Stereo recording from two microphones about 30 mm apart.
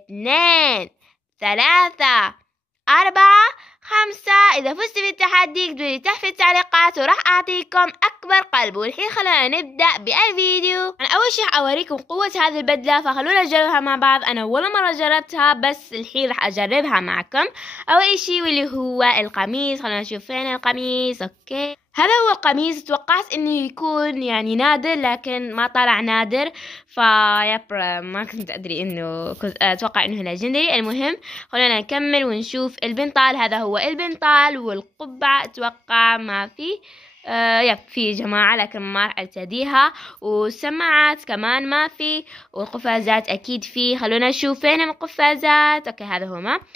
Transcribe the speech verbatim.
اثنين ثلاثة أربعة خمسة. إذا فزت في التحدي اكتبوا لي تحت في التعليقات وراح أعطيكم أكبر قلب. والحين خلونا نبدأ بالفيديو. أنا أول شيء أوريكم قوة هذه البدلة، فخلونا نجربها مع بعض. أنا ولا مرة جربتها بس الحين راح أجربها معكم. أول شيء واللي هو القميص، خلونا نشوف فين القميص. أوكي هذا هو القميص. توقعت انه يكون يعني نادر لكن ما طلع نادر، فيب ما كنت ادري انه كنت اتوقع انه ليجندري. المهم خلونا نكمل ونشوف البنطال. هذا هو البنطال والقبعة اتوقع ما في آه يب في جماعة لكن ما راح ارتديها، والسماعات كمان ما في، والقفازات اكيد في. خلونا نشوف فين القفازات. اوكي هذا هما.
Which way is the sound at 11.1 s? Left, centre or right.
Centre.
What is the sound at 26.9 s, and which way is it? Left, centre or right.
A woman's voice, centre.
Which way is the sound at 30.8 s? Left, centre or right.
Centre.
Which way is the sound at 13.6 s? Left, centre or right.
Left.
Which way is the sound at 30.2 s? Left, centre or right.
Centre.